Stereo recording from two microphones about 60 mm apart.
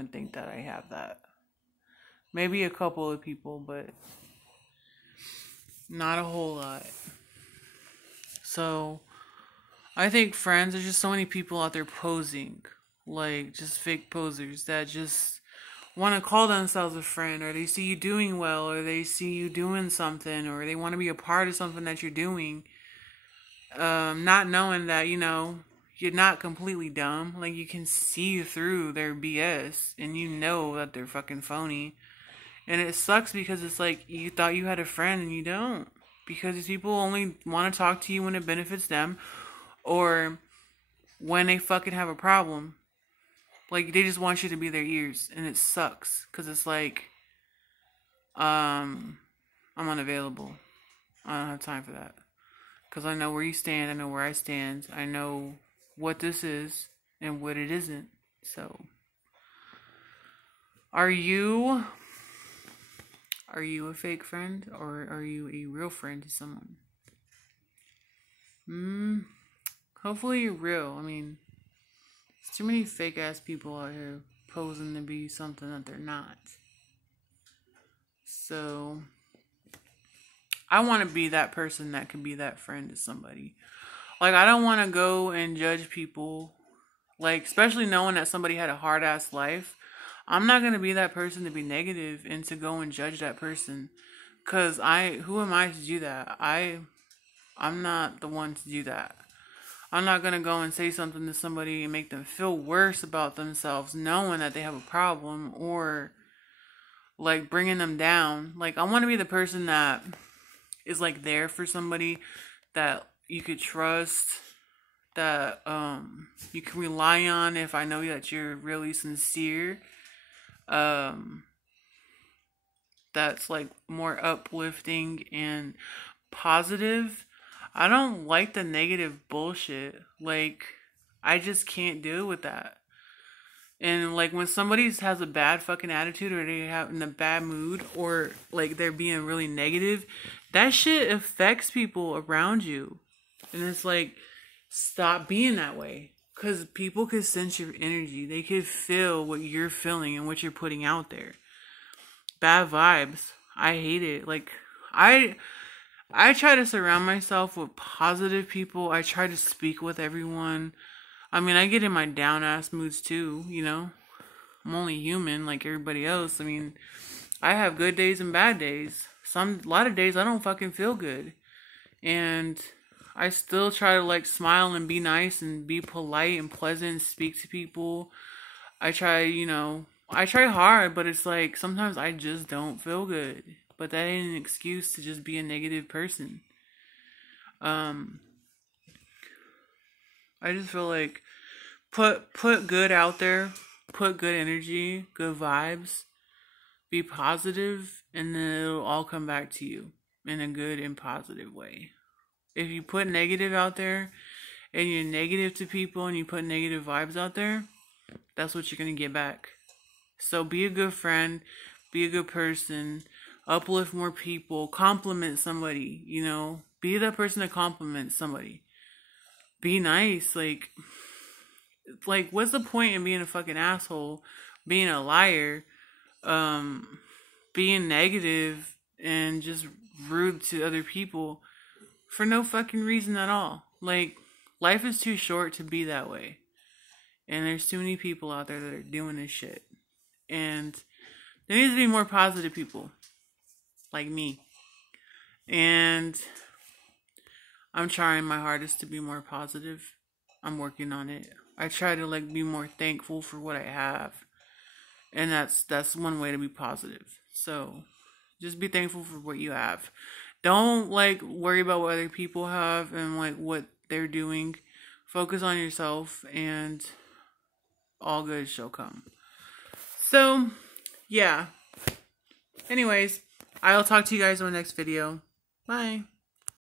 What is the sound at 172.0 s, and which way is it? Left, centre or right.
Speech, left.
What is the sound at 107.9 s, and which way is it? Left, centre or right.
Speech, centre.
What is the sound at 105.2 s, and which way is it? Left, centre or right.
Speech, right.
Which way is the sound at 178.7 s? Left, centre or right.
Left.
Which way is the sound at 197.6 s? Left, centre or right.
Left.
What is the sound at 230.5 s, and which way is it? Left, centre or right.
Speech, left.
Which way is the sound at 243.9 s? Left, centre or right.
Left.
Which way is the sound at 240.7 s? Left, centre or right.
Left.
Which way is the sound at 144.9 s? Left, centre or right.
Left.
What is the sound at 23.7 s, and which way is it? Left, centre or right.
Speech, left.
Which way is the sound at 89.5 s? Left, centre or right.
Right.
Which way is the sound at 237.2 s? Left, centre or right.
Left.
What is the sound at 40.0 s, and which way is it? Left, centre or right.
Speech, left.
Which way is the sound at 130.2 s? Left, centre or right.
Left.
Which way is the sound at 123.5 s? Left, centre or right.
Right.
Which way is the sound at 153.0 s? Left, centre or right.
Left.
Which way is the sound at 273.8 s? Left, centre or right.
Centre.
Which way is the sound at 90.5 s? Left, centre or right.
Right.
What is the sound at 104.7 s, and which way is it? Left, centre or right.
Speech, right.